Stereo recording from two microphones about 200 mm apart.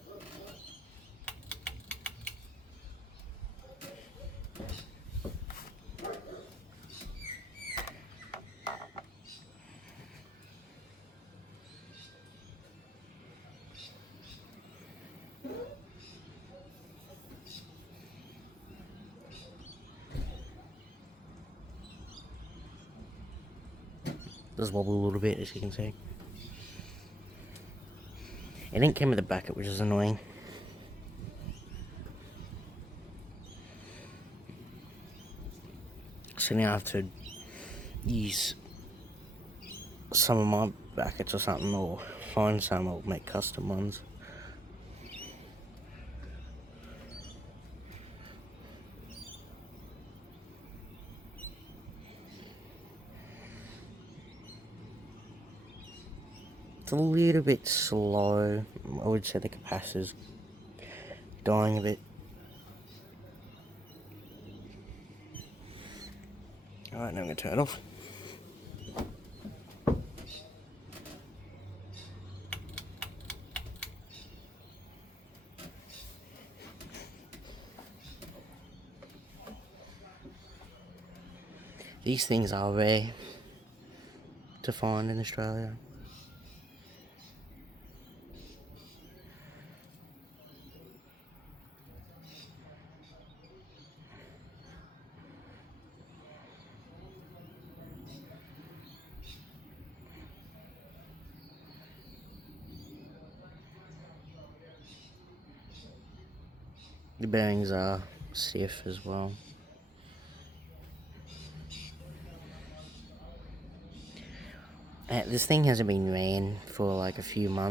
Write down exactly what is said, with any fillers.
Does wobble a little bit, as you can see. It didn't come with a bucket, which is annoying. So now I have to use some of my buckets or something, or find some, or make custom ones. A little bit slow. I would say the capacitor's dying a bit. Alright, now I'm going to turn it off. These things are rare to find in Australia. The bearings are stiff as well. Uh, this thing hasn't been ran for like a few months.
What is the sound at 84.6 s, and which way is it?
Speech, 20° right (ahead or behind).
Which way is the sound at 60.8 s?
10° right (ahead or behind).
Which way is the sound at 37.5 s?
5° left (ahead or behind).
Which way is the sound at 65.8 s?
25° right (ahead or behind).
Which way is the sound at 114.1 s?
Centre (ahead or behind).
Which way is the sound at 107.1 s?
20° right (ahead or behind).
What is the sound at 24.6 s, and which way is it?
Speech, 15° right (ahead or behind).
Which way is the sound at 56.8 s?
10° right (ahead or behind).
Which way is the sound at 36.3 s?
10° left (ahead or behind).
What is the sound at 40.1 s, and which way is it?
Speech, 15° right (ahead or behind).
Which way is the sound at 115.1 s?
10° right (ahead or behind).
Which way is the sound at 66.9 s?
15° left (ahead or behind).